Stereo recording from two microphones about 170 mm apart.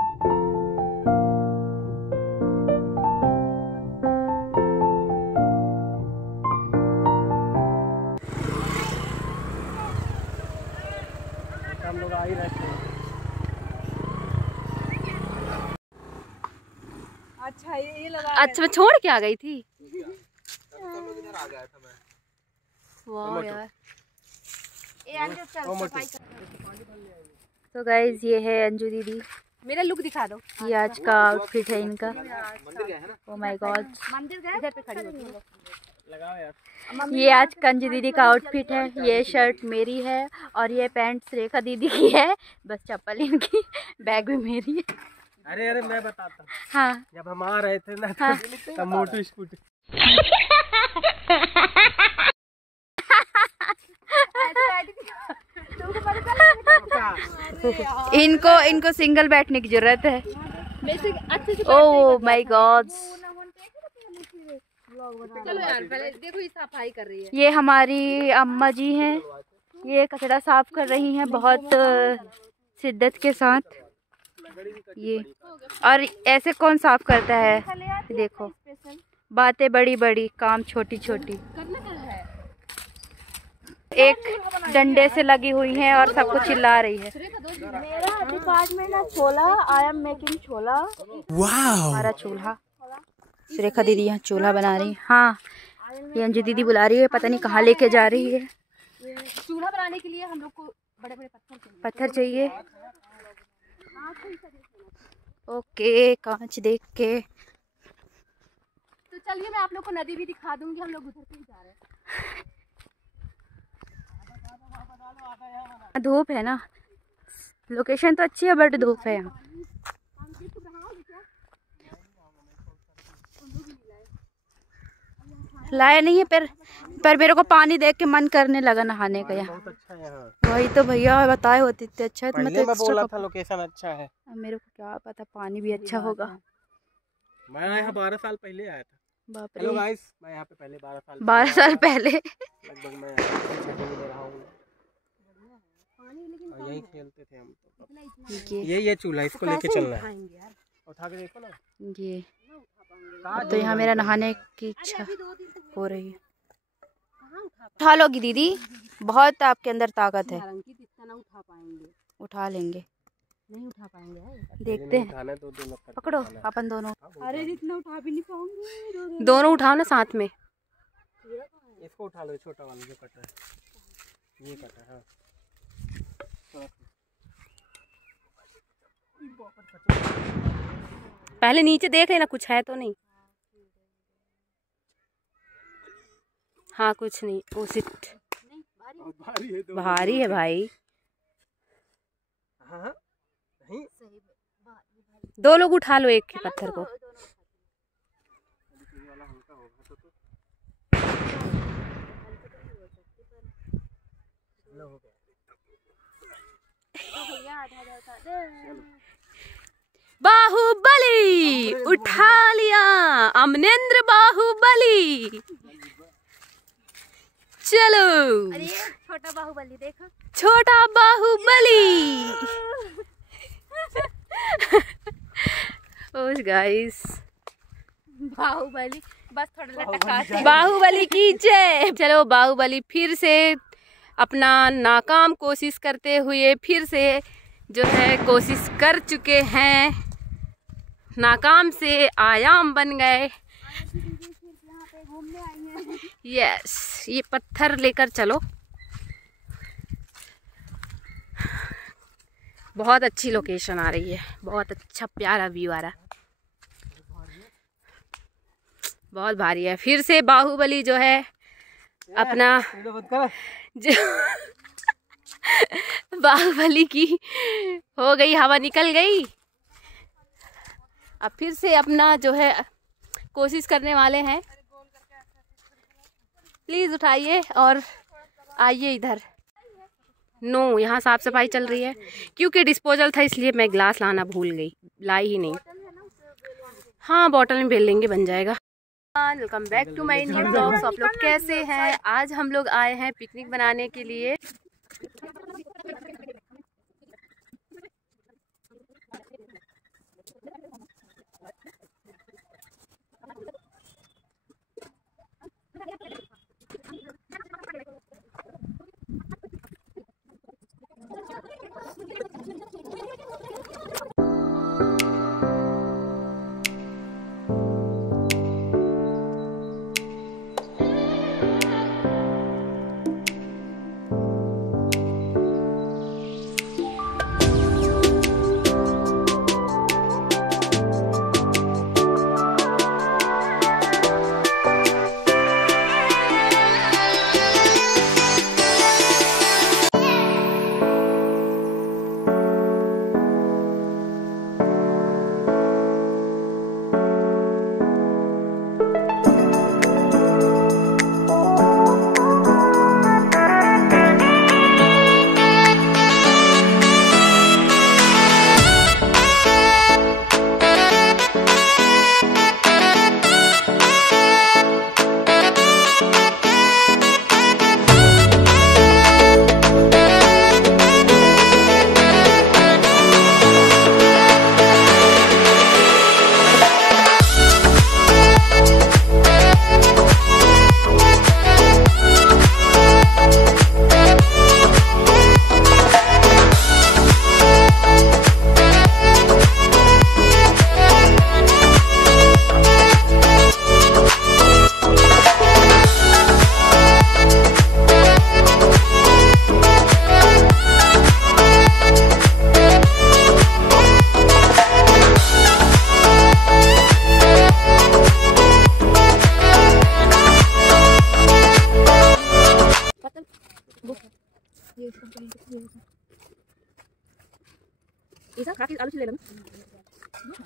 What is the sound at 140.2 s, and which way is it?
Speech, 15° left (ahead or behind).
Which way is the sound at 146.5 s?
90° left.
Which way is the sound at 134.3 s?
10° left (ahead or behind).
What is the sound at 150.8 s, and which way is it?
Speech, 25° left (ahead or behind).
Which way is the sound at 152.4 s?
50° right (ahead or behind).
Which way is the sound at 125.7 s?
5° right (ahead or behind).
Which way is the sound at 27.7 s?
5° left (ahead or behind).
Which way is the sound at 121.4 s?
5° left (ahead or behind).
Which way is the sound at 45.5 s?
90° left.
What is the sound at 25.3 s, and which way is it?
Speech, 15° left (ahead or behind).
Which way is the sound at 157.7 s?
5° right (ahead or behind).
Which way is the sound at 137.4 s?
90° left.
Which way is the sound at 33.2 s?
10° left (ahead or behind).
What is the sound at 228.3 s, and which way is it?
Speech, 30° left (ahead or behind).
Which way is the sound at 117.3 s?
10° left (ahead or behind).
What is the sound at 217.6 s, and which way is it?
Speech, centre (ahead or behind).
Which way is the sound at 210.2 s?
Centre (ahead or behind).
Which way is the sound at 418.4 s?
60° right (ahead or behind).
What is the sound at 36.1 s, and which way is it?
Speech, 90° left.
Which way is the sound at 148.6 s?
90° left.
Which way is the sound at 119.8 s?
10° right (ahead or behind).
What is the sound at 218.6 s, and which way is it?
Speech, 15° right (ahead or behind).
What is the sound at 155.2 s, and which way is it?
Speech, 65° right (ahead or behind).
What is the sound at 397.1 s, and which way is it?
Music, centre (ahead or behind).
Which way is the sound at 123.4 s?
15° left (ahead or behind).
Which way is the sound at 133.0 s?
15° left (ahead or behind).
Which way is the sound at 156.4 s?
70° right (ahead or behind).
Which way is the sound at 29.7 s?
20° left (ahead or behind).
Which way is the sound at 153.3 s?
10° right (ahead or behind).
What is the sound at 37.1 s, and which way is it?
Speech, 5° left (ahead or behind).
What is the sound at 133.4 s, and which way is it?
Speech, 35° left (ahead or behind).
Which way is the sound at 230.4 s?
Centre (ahead or behind).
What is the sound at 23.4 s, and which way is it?
Speech, 10° right (ahead or behind).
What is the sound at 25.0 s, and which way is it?
Speech, centre (ahead or behind).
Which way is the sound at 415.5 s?
25° right (ahead or behind).